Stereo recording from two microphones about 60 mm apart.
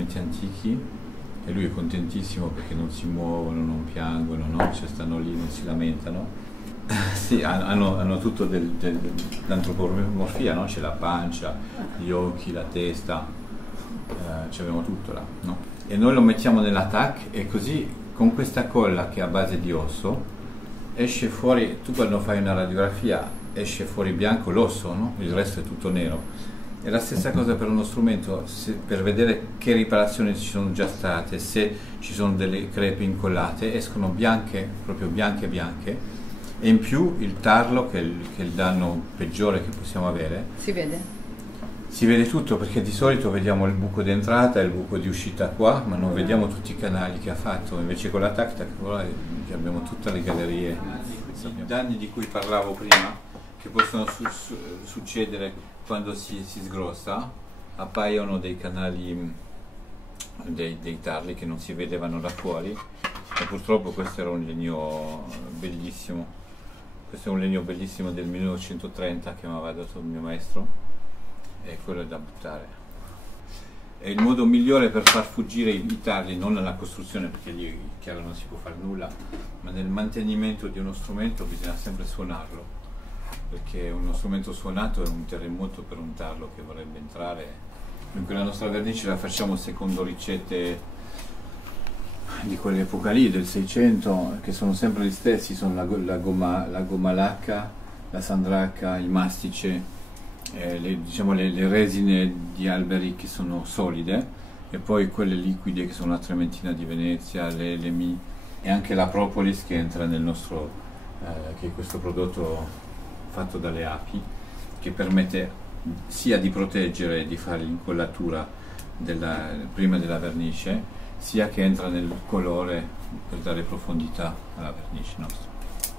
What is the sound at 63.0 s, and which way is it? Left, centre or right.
Speech, centre.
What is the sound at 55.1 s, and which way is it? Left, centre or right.
Speech, centre.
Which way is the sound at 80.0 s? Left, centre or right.
Centre.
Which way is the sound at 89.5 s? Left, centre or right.
Centre.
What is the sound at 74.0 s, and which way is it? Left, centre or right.
Speech, centre.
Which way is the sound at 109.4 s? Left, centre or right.
Centre.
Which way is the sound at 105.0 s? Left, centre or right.
Centre.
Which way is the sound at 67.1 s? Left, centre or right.
Centre.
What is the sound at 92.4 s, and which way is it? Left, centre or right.
Speech, centre.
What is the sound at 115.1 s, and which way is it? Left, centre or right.
Speech, centre.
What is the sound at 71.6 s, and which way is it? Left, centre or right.
Speech, centre.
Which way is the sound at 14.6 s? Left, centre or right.
Centre.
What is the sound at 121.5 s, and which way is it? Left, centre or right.
A man's voice, right.